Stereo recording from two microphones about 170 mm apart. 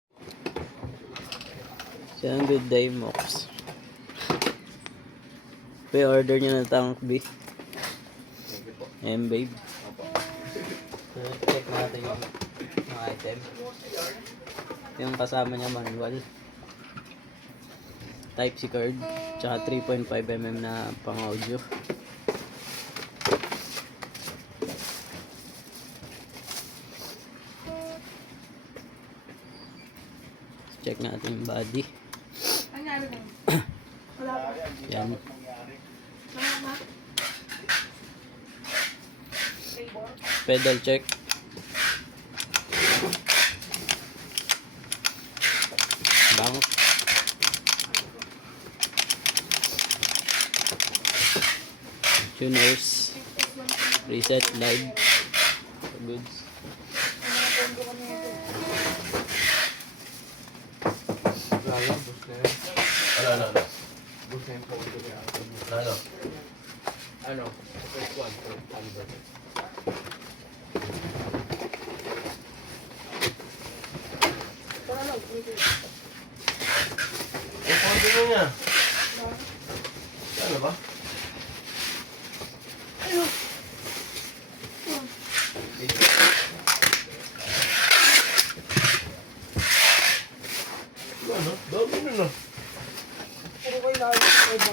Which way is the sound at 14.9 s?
20° left (ahead or behind).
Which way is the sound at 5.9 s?
20° left (ahead or behind).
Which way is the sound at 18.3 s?
25° left (ahead or behind).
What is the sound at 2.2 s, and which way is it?
Speech, 20° left (ahead or behind).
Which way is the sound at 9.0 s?
25° left (ahead or behind).